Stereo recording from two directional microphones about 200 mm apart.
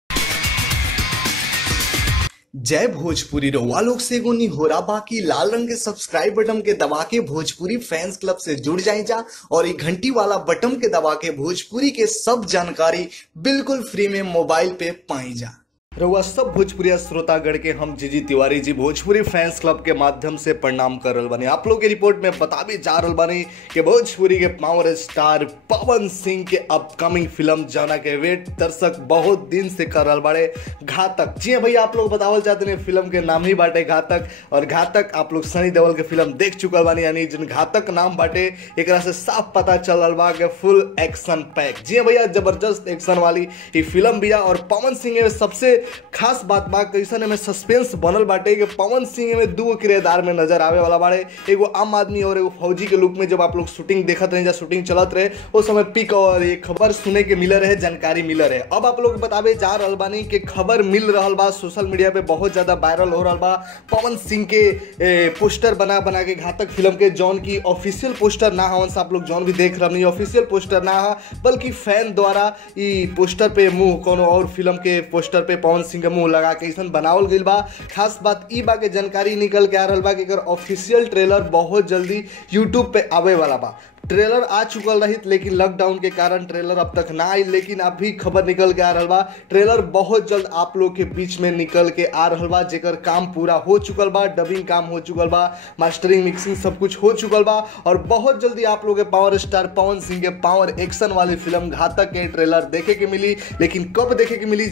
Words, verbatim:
जय भोजपुरी रउआ लोग से एगो निहोरा बाकी लाल रंग के सब्सक्राइब बटन के दबा के भोजपुरी फैंस क्लब से जुड़ जाए जा और ये घंटी वाला बटन के दबा के भोजपुरी के सब जानकारी बिल्कुल फ्री में मोबाइल पे पाई जा। रउआ सब भोजपुरी श्रोतागण के हम जीजी तिवारी जी भोजपुरी फैंस क्लब के माध्यम से प्रणाम कर रहे बानी। आप लोग के रिपोर्ट में बता भी जा रहे बानी कि भोजपुरी के पावर स्टार पवन सिंह के अपकमिंग फिल्म जाना के वेट दर्शक बहुत दिन से कर रहे बाड़े घातक। जी भाई, आप लोग बतावल चाहते हैं फिल्म के नाम ही बाटे घातक, और घातक आप लोग सनी देओल के फिल्म देख चुकल बानी, यानी जिन घातक नाम बाटे एक से साफ पता चल रहा बा कि फुल एक्शन पैक। जी भैया, जबरदस्त एक्शन वाली ये फिल्म भी है और पवन सिंह सबसे खास बात बा कैसन में सस्पेंस बनल बाटे कि पवन सिंह में दो किरदार में नजर आवे वाला बाड़े, एगो आम आदमी और एगो फौजी के रूप में। जब आप लोग शूटिंग देखत रहे, जब शूटिंग चलत रहे उस समय पिक और ये खबर सुने के मिल रहे, जानकारी मिल रहे। अब आप लोग बतावे जा रहल बानी कि खबर मिल रहल बा, सोशल मीडिया पे बहुत ज्यादा वायरल हो रहल बा पवन सिंह के पोस्टर बना बना के घातक फिल्म के, जौन की ऑफिशियल पोस्टर ना हवन। आप लोग जौन भी देख रहे नहीं ऑफिशियल पोस्टर ना है, बल्कि फैन द्वारा ये पोस्टर पे मुंह कोनो और फिल्म के पोस्टर पे पवन सिंह के मुंह लगा के ऐसा बनावल गइल बा। खास बात ई बा के जानकारी निकल के आ रहल बा कि एकर ऑफिशियल ट्रेलर बहुत जल्दी यूट्यूब पे आवे वाला बा। ट्रेलर आ चुकल रही, लेकिन लॉकडाउन के कारण ट्रेलर अब तक ना आई, लेकिन अभी खबर निकल के आ रहा बा ट्रेलर बहुत जल्द आप लोग के बीच में निकल के आ रहा बा, जेकर काम पूरा हो चुकल बा, डबिंग काम हो चुकल बा, मास्टरिंग मिक्सिंग सब कुछ हो चुकल बा और बहुत जल्दी आप लोग के पावर स्टार पवन सिंह के पावर एक्शन वाली फिल्म घातक के ट्रेलर देखे के मिली। लेकिन कब देखे के मिली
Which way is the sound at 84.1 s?
40° left (ahead or behind).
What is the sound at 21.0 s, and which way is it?
A man's voice, 35° left (ahead or behind).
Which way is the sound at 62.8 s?
35° left (ahead or behind).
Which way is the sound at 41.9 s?
35° left (ahead or behind).